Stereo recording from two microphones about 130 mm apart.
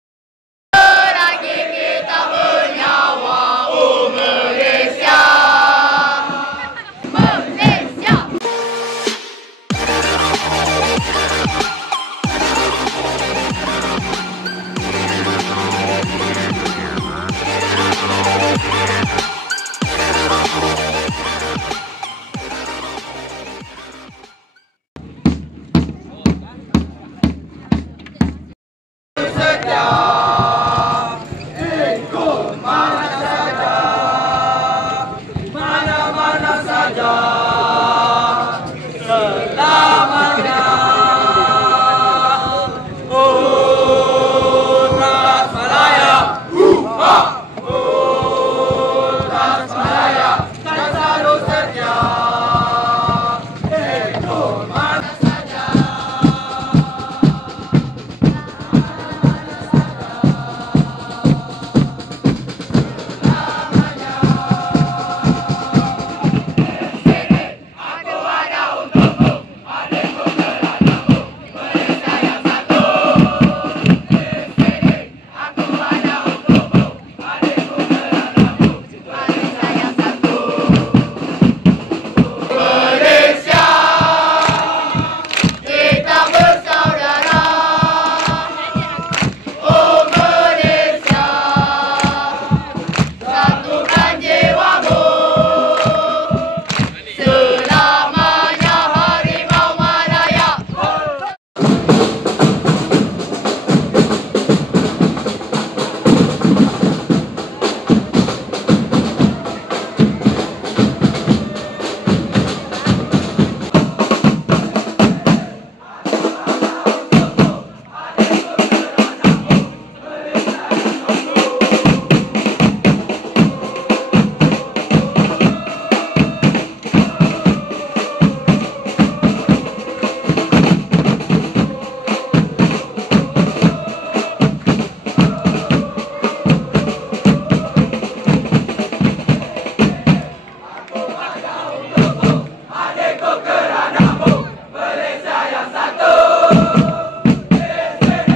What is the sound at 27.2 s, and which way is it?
Music, 15° left (ahead or behind).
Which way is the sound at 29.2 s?
5° right (ahead or behind).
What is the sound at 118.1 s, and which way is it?
Music, 60° left (ahead or behind).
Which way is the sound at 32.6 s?
10° right (ahead or behind).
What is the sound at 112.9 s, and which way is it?
Music, 5° left (ahead or behind).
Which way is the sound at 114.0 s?
45° left (ahead or behind).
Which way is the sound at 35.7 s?
25° right (ahead or behind).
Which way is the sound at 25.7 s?
35° left (ahead or behind).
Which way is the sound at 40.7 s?
25° right (ahead or behind).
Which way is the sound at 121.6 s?
70° left (ahead or behind).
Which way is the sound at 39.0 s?
10° right (ahead or behind).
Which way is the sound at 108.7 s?
Centre (ahead or behind).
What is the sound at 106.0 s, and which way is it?
Music, 15° right (ahead or behind).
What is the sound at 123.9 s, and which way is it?
Music, 65° left (ahead or behind).